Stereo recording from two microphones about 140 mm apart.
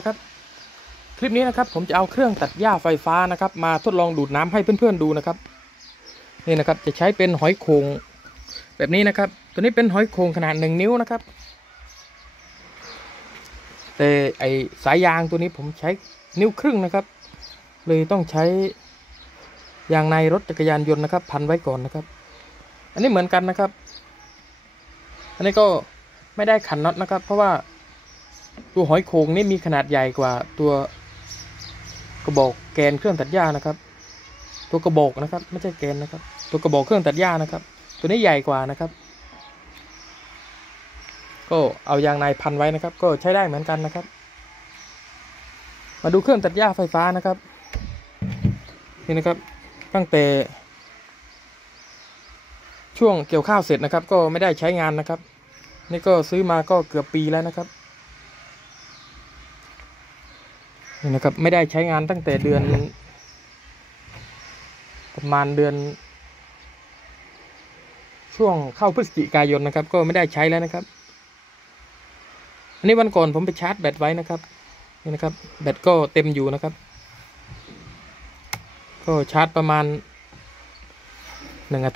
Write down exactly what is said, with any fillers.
ครับคลิปนี้นะครับผมจะเอาเครื่องตัดหญ้าไฟฟ้านะครับมาทดลองดูดน้ำให้เพื่อนๆดูนะครับนี่นะครับจะใช้เป็นหอยโข่งแบบนี้นะครับตัวนี้เป็นหอยโข่งขนาดหนึ่งนิ้วนะครับแต่ไอสายยางตัวนี้ผมใช้นิ้วครึ่งนะครับเลยต้องใช้ยางในรถจักรยานยนต์นะครับพันไว้ก่อนนะครับอันนี้เหมือนกันนะครับอันนี้ก็ไม่ได้ขันน็อตนะครับเพราะว่าตัวหอยโข่งนี่มีขนาดใหญ่กว่าตัวกระบอกแกนเครื่องตัดหญ้านะครับตัวกระบอกนะครับไม่ใช่แกนนะครับตัวกระบอกเครื่องตัดหญ้านะครับตัวนี้ใหญ่กว่านะครับก็เอายางในพันไว้นะครับก็ใช้ได้เหมือนกันนะครับมาดูเครื่องตัดหญ้าไฟฟ้านะครับนี่นะครับตั้งแต่ช่วงเกี่ยวข้าวเสร็จนะครับก็ไม่ได้ใช้งานนะครับนี่ก็ซื้อมาก็เกือบปีแล้วนะครับนี่นะครับไม่ได้ใช้งานตั้งแต่เดือนประมาณเดือนช่วงเข้าพฤศจิกายนนะครับก็ไม่ได้ใช้แล้วนะครับอันนี้วันก่อนผมไปชาร์จแบตไว้นะครับนี่นะครับแบตก็เต็มอยู่นะครับก็ชาร์จประมาณหนึ่งอาทิตย์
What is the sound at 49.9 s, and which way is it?
Speech, 15° left (ahead or behind).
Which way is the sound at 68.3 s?
20° right (ahead or behind).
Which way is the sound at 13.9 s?
Centre (ahead or behind).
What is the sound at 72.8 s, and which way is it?
Speech, centre (ahead or behind).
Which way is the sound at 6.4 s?
5° left (ahead or behind).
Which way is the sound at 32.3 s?
10° left (ahead or behind).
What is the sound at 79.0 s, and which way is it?
Speech, centre (ahead or behind).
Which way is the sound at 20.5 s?
5° right (ahead or behind).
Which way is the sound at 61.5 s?
10° right (ahead or behind).